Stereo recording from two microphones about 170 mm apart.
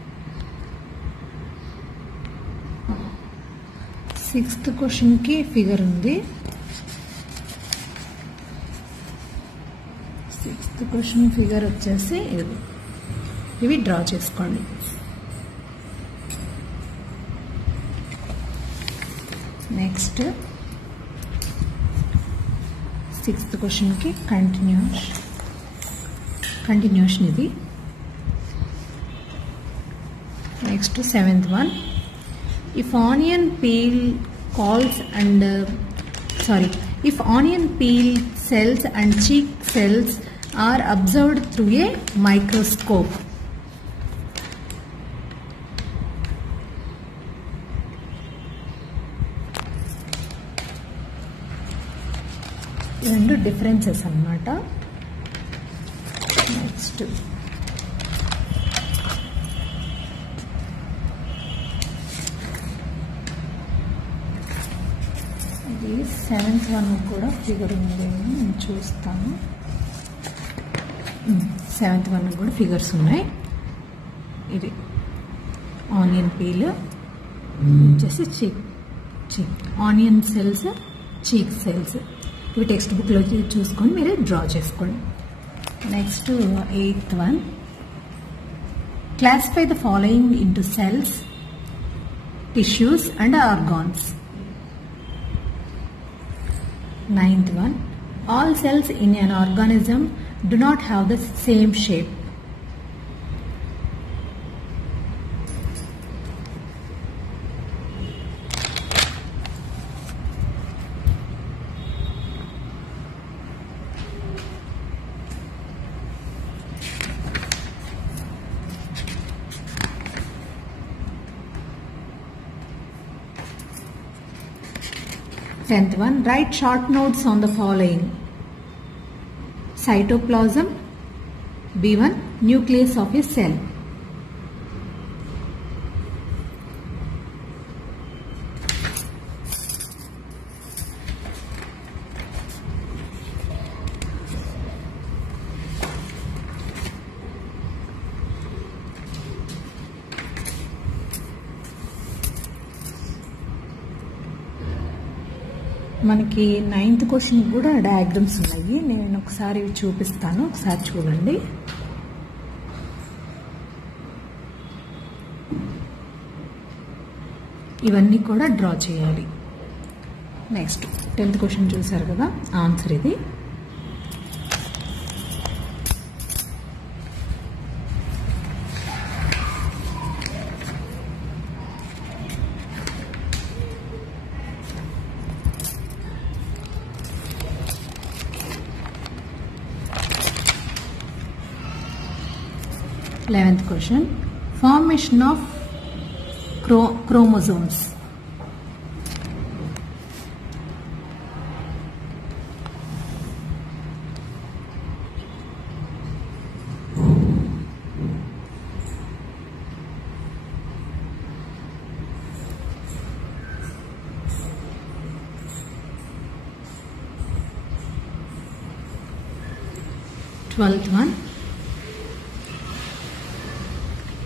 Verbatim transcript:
Sixth question కి figure ఉంది. Sixth question figure వచ్చేసి ఇది. ఇవి డ్రా చేసుకోండి. నెక్స్ట్ సిక్స్త్ క్వశ్చన్ కి కంటిన్యూస్ కంటిన్యూషన్ ఇది. Next seventh one. If onion peel calls and uh, sorry, if onion peel cells and cheek cells are observed through a microscope, రెండు differences అన్నమాట. Next seventh one కూడా figure ఉంది, నేను చూస్తాను. Seventh one కూడా figures ఉన్నాయి. ఇది ఆనియన్ పీల్ వచ్చేసి చీక్ చీక్ ఆనియన్ సెల్స్, చీక్ సెల్స్. ఇవి టెక్స్ట్ బుక్లో చూసుకొని మీరు డ్రా చేసుకోండి. Next eighth one. Classify the following into cells, tissues and organs. Ninth one. All cells in an organism do not have the same shape. Tenth one. Write short notes on the following: cytoplasm, B one, nucleus of a cell. మనకి ninth question కూడా diagrams ఉన్నాయి, నేను ఒకసారి చూపిస్తాను, ఒకసారి చూడండి. ఇవన్నీ కూడా డ్రా చేయాలి. నెక్స్ట్ టెన్త్ క్వశ్చన్ చూసారు కదా, ఆన్సర్ ఇది. eleventh question. Formation of chromosomes. twelfth one.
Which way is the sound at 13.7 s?
Centre (ahead or behind).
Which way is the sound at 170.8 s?
Centre (ahead or behind).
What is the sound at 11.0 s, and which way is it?
Speech, 25° left (ahead or behind).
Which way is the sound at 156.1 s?
5° left (ahead or behind).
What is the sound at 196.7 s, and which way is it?
Speech, centre (ahead or behind).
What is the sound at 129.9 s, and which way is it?
A woman's voice, centre (ahead or behind).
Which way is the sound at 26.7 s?
Centre (ahead or behind).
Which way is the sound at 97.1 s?
Centre (ahead or behind).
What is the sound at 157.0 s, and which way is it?
A woman's voice, 15° left (ahead or behind).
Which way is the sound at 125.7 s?
Centre (ahead or behind).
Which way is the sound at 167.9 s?
Centre (ahead or behind).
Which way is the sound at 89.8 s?
Centre (ahead or behind).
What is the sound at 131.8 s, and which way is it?
A woman's voice, centre (ahead or behind).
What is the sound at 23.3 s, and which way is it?
A woman's voice, 5° left (ahead or behind).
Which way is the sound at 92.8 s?
Centre (ahead or behind).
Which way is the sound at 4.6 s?
Centre (ahead or behind).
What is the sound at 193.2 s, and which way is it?
A woman's voice, centre (ahead or behind).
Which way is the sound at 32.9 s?
Centre (ahead or behind).